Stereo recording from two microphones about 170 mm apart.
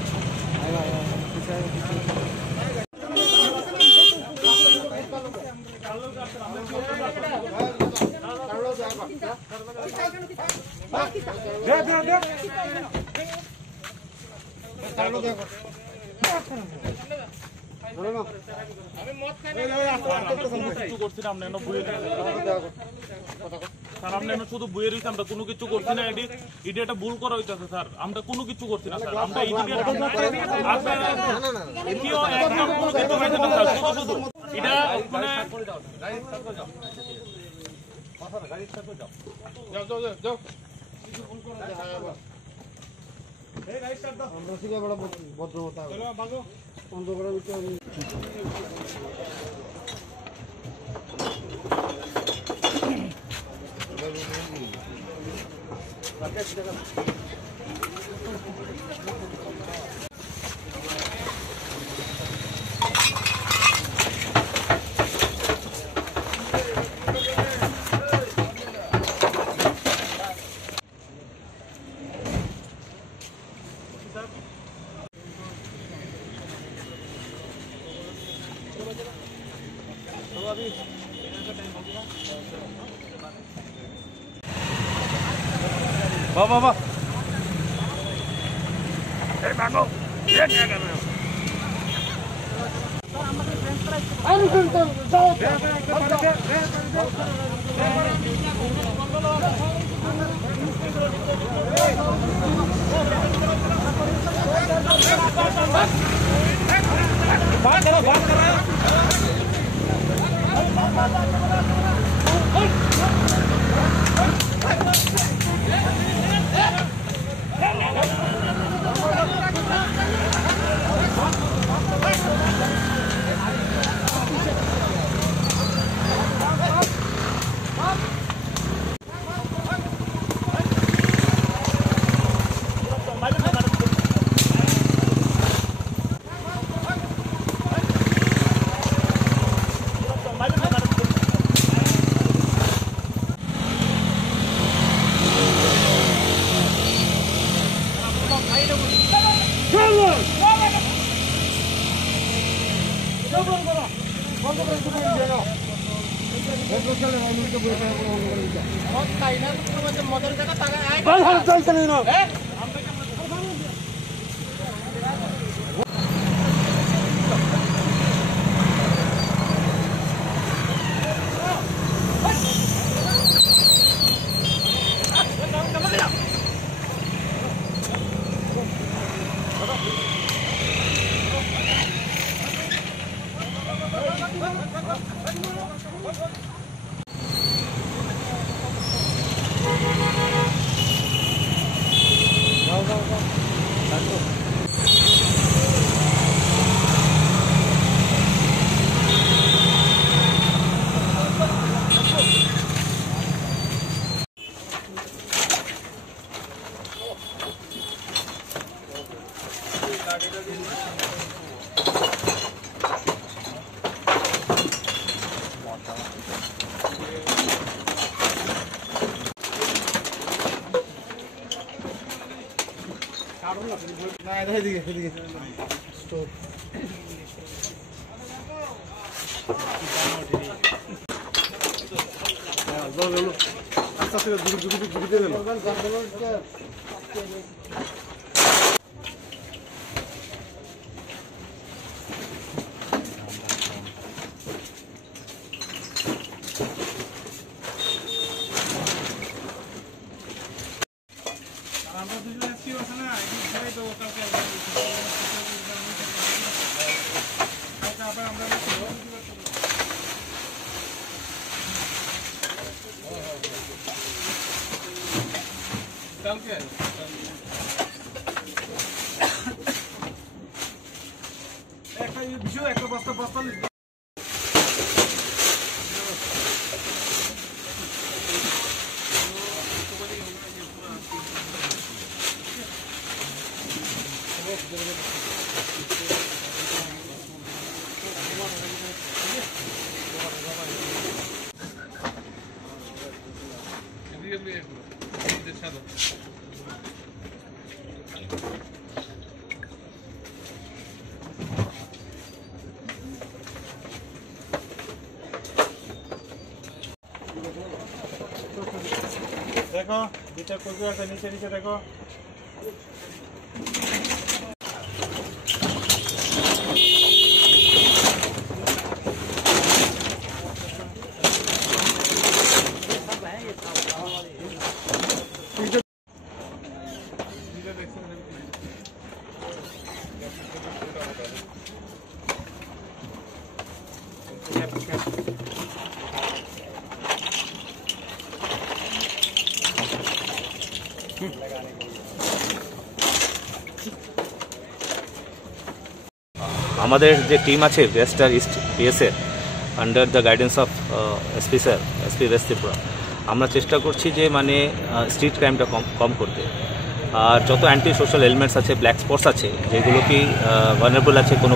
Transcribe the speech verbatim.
শুধু বইয়ের হইছে আমরা কোনো কিছু করছি না। এটি এটা একটা ভুল করা হইতেছে স্যার, আমরা কোনো কিছু করছি না স্যার। আমরা এটা মানে ভদ্রতা অন্ধকারের ভিতরে बाबा बाबा ए मांगो ये क्या कर रहे हो? अरे सुन तो जाओ बात करो बात कर रहे हो না এটা এদিকে এদিকে স্টপ হ্যাঁ বল বল আস্তে আস্তে দুটো দুটো দুটো দিয়ে দাও আমরা দুজন আসছি ওখানে না এই সবাই তো কালকে আচ্ছা আবার আমরা কালকে একটা বিষয় একটা বস্তা বস্তা देखो बीटा कुछ ऐसा नीचे नीचे देखो আমাদের যে টিম আছে oyster east PSA under the guidance of SP sir SP West Tripura আমরা চেষ্টা করছি যে মানে স্ট্রিট ক্রাইমটা কম কম করতে আর যত অ্যান্টি সোশ্যাল এলিমেন্টস আছে ব্ল্যাক স্পটস আছে যেগুলো কি ভালনারেবল আছে কোনো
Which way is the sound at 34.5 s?
Centre (ahead or behind).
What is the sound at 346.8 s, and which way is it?
Speech, 5° right (ahead or behind).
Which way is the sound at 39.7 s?
5° left (ahead or behind).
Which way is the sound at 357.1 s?
Centre (ahead or behind).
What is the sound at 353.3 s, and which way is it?
Speech, 5° right (ahead or behind).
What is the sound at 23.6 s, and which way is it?
Speech, 5° right (ahead or behind).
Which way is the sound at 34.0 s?
20° left (ahead or behind).